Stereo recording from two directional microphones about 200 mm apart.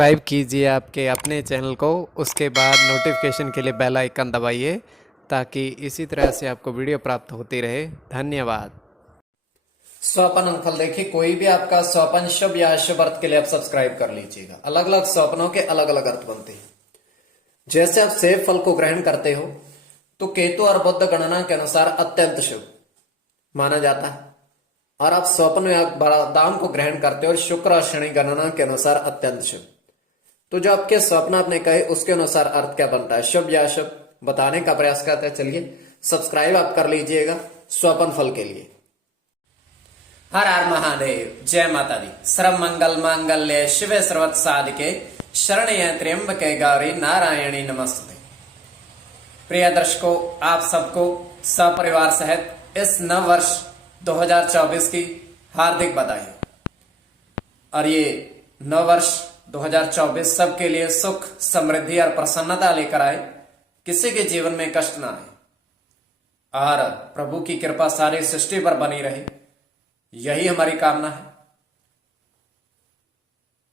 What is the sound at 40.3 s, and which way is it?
A man's voice, centre (ahead or behind).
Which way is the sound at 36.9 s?
40° left (ahead or behind).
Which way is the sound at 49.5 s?
Centre (ahead or behind).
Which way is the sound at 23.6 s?
45° left (ahead or behind).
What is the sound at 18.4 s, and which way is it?
A man's voice, 45° left (ahead or behind).